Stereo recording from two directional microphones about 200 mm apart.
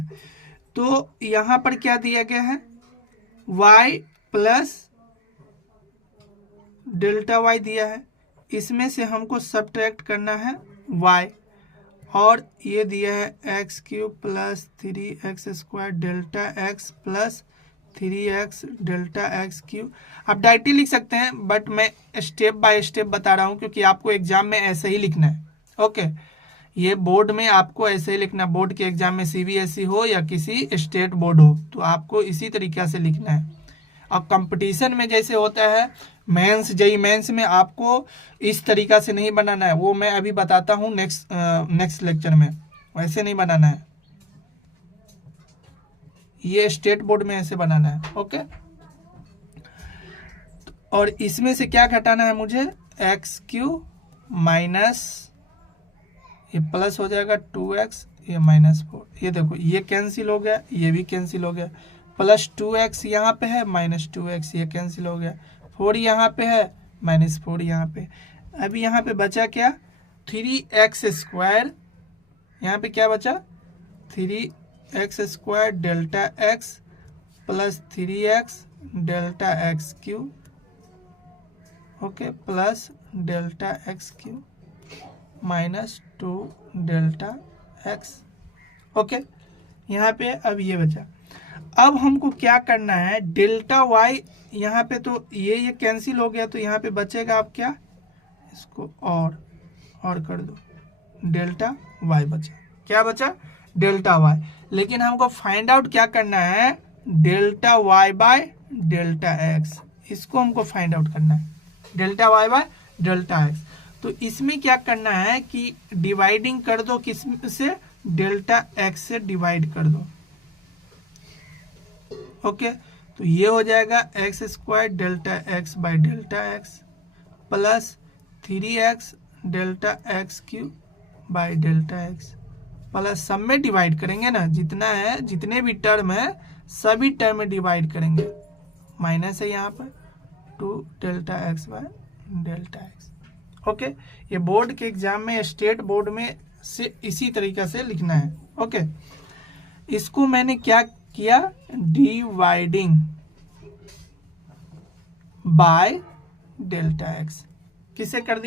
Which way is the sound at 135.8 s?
30° left (ahead or behind).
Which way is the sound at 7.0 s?
40° left (ahead or behind).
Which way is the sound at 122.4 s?
35° left (ahead or behind).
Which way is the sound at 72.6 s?
30° left (ahead or behind).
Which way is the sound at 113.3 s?
25° left (ahead or behind).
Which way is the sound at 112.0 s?
20° left (ahead or behind).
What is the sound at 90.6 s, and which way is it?
A woman's voice, 35° left (ahead or behind).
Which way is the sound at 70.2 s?
25° left (ahead or behind).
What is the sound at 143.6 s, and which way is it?
Speech, 5° left (ahead or behind).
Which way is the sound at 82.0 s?
30° left (ahead or behind).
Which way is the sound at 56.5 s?
35° left (ahead or behind).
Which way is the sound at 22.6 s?
35° left (ahead or behind).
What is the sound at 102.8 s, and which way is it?
A woman's voice, 10° left (ahead or behind).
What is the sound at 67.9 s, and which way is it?
Speech, 40° left (ahead or behind).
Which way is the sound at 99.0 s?
40° left (ahead or behind).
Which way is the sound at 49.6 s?
40° left (ahead or behind).